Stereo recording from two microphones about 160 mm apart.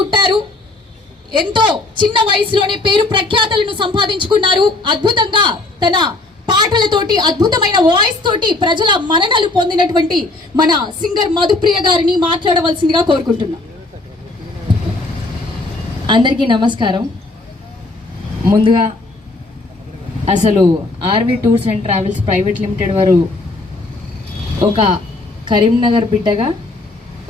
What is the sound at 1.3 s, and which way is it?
A woman's voice, 30° right (ahead or behind).